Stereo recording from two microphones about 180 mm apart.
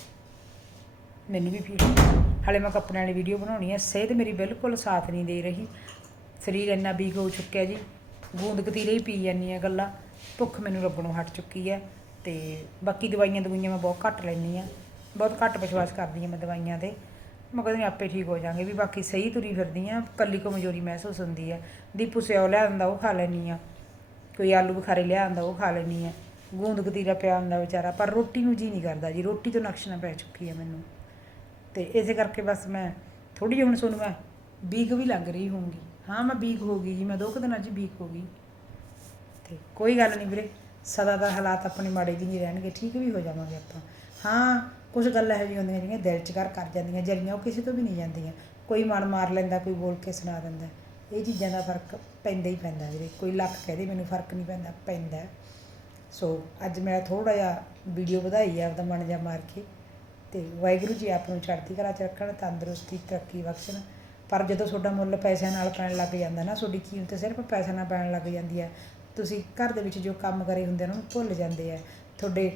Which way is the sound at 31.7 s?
15° left (ahead or behind).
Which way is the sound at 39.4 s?
10° left (ahead or behind).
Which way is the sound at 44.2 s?
15° left (ahead or behind).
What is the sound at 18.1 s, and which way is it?
A woman's voice, 5° left (ahead or behind).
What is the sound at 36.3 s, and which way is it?
A woman's voice, 10° left (ahead or behind).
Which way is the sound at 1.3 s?
10° left (ahead or behind).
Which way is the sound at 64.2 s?
15° left (ahead or behind).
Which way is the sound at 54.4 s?
15° left (ahead or behind).